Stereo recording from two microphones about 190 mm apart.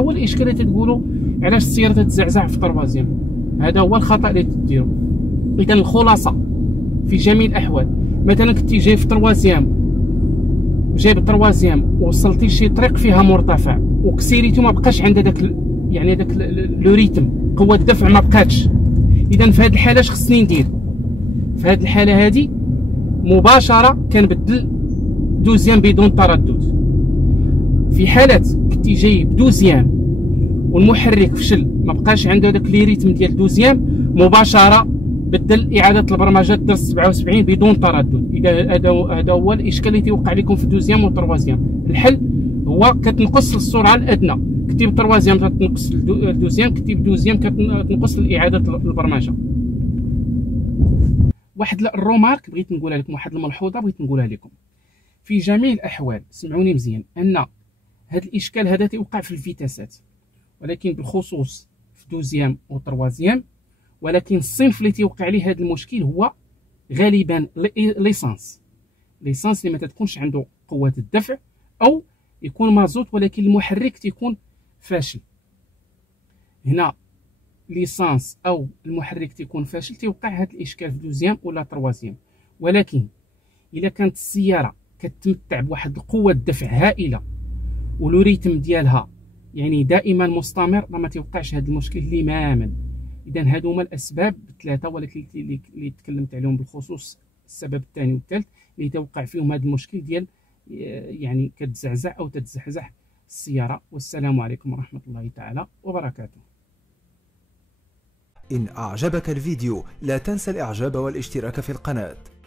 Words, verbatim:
هو الاشكال اللي تتقولوا علاش السياره تتزعزع في طروازيام، هذا هو الخطا اللي تديروا. اذا الخلاصه في جميع الاحوال، مثلا كنتي جاي في طروازيام جايب طروازيام ووصلتي شي طريق فيها مرتفع وكسيريتو ما بقاش عندها داك يعني داك لو ريتم، قوه الدفع ما بقاتش. اذا في هذه الحاله اش خصني ندير؟ في هذه الحاله هذه مباشره كنبدل دوزيام بدون تردد. في حالات كنتي جاي بدوزيام والمحرك فشل ما بقاش عنده داك لي ريتم ديال دوزيام، مباشره بدل اعاده البرمجه ديال سبعة وسبعين بدون تردد. اذا هذا هذا هو الاشكال اللي تيوقع لكم في دوزيام وطروازيام. الحل هو كتنقص السرعه الادنى، كنتي بطروازيام كتنقص الدوزيام، كنتي بدوزيام كتنقص اعاده البرمجه. واحد الرومارك بغيت نقولها لكم، واحد الملحوظه بغيت نقولها لكم. في جميع الاحوال سمعوني مزيان، ان هذا الاشكال هذا تيوقع في الفيتاسات، ولكن بالخصوص في دوزيام وطروازيام. ولكن الصنف اللي تيوقع عليه هذا المشكل هو غالبا ليسانس، ليسانس اللي ما تكونش عنده قوه الدفع، او يكون مازوت ولكن المحرك تيكون فاشل. هنا ليسانس او المحرك تيكون فاشل تيوقع هذا الاشكال في دوزيام ولا طروازيام. ولكن الا كانت السياره كتمتع بواحد القوه الدفع هائله والريتم ديالها يعني دائما مستمر، ما تيوقعش هذا المشكل تماما. اذا هادو هما الاسباب الثلاثه، ولكن اللي تكلمت عليهم بالخصوص السبب الثاني والثالث اللي توقع فيهم هذا المشكل ديال يعني كتزعزع او تتزحزح السياره. والسلام عليكم ورحمه الله تعالى وبركاته. إن أعجبك الفيديو لا تنسى الإعجاب والاشتراك في القناة.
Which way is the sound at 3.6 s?
30° left (ahead or behind).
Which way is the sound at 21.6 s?
25° left (ahead or behind).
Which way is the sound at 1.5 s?
30° left (ahead or behind).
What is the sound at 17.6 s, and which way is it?
Speech, 30° left (ahead or behind).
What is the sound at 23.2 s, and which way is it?
Speech, 30° left (ahead or behind).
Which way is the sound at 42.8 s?
35° left (ahead or behind).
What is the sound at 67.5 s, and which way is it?
Speech, 45° left (ahead or behind).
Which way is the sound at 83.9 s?
50° left (ahead or behind).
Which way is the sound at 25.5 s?
30° left (ahead or behind).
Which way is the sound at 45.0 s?
30° left (ahead or behind).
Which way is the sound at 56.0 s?
50° left (ahead or behind).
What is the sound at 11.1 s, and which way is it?
Speech, 30° left (ahead or behind).